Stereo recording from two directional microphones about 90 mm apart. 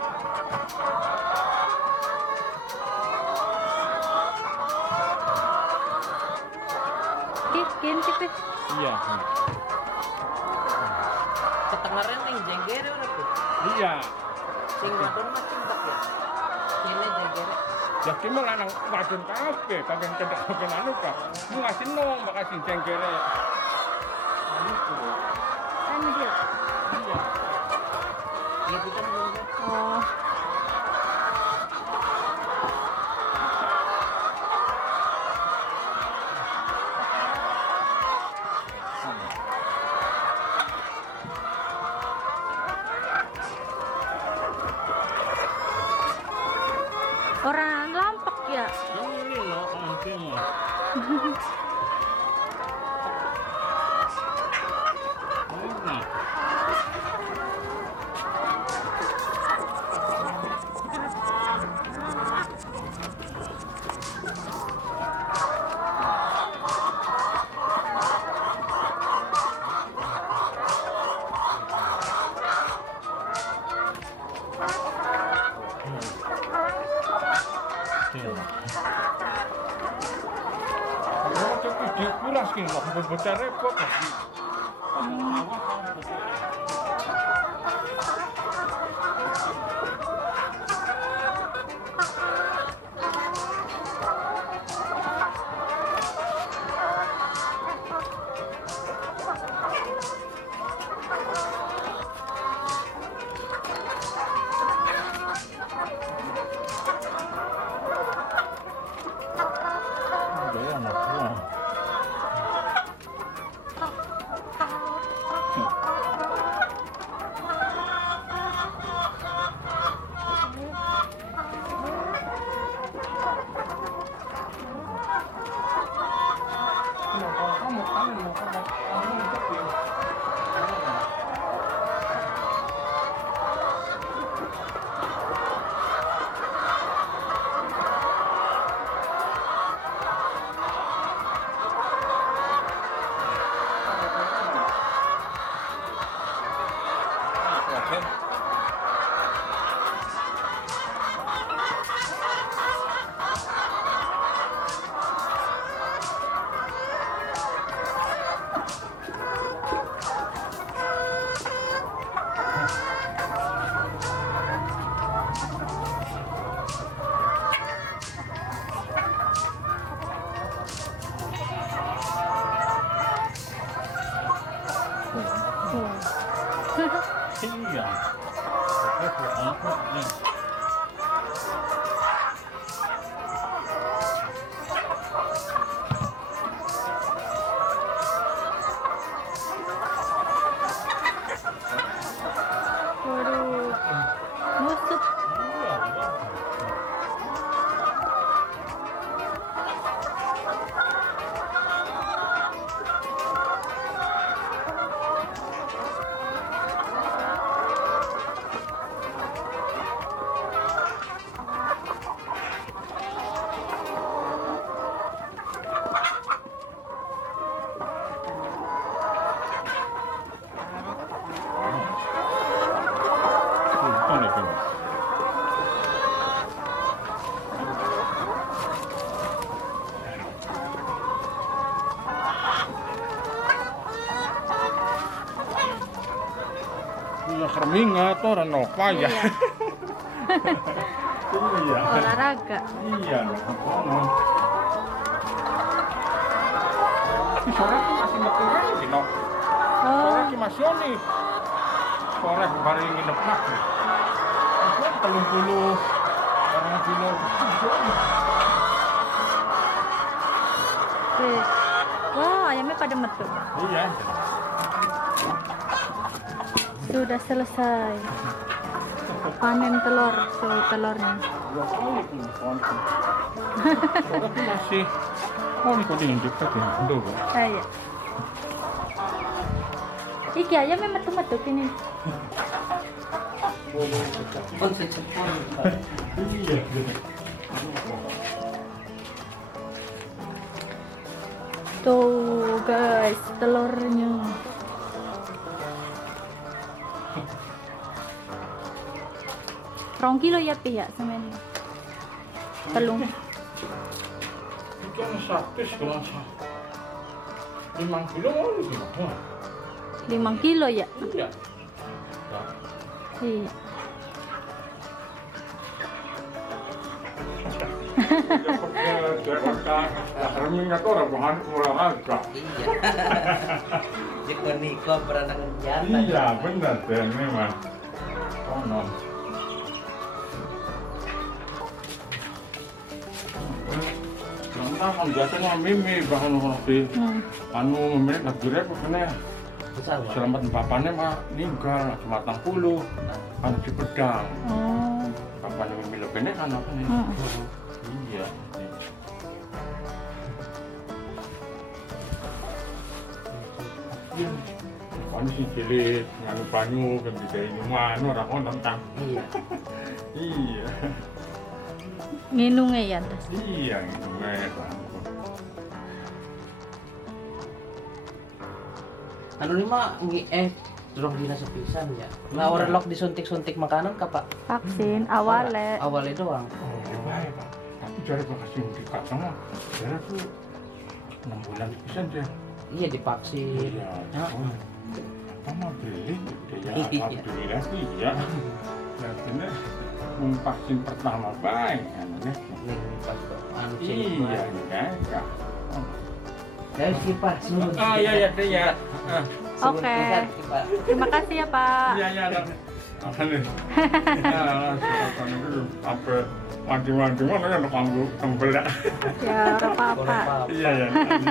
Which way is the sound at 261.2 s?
20° left (ahead or behind).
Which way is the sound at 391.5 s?
15° left (ahead or behind).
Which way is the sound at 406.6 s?
5° right (ahead or behind).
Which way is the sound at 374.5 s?
25° right (ahead or behind).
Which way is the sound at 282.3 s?
20° right (ahead or behind).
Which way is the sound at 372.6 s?
10° left (ahead or behind).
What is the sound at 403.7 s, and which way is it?
A woman's voice, 10° right (ahead or behind).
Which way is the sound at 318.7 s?
25° right (ahead or behind).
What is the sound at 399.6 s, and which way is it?
A woman's voice, 15° right (ahead or behind).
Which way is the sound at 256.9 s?
20° left (ahead or behind).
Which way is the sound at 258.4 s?
20° left (ahead or behind).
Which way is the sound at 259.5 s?
20° left (ahead or behind).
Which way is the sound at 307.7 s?
25° right (ahead or behind).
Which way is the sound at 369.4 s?
20° right (ahead or behind).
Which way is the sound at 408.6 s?
25° right (ahead or behind).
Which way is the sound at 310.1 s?
20° right (ahead or behind).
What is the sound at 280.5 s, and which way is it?
Speech, 20° right (ahead or behind).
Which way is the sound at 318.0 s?
25° right (ahead or behind).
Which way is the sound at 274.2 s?
30° right (ahead or behind).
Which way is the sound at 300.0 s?
20° right (ahead or behind).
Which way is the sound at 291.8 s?
20° right (ahead or behind).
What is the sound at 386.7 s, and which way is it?
Speech, 20° right (ahead or behind).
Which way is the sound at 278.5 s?
20° right (ahead or behind).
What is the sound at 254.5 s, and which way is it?
Speech, 20° left (ahead or behind).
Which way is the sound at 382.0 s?
10° left (ahead or behind).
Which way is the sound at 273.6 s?
25° right (ahead or behind).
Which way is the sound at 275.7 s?
20° right (ahead or behind).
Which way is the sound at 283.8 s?
20° left (ahead or behind).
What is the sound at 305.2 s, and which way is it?
Speech, 20° right (ahead or behind).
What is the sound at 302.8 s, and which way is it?
Speech, 20° right (ahead or behind).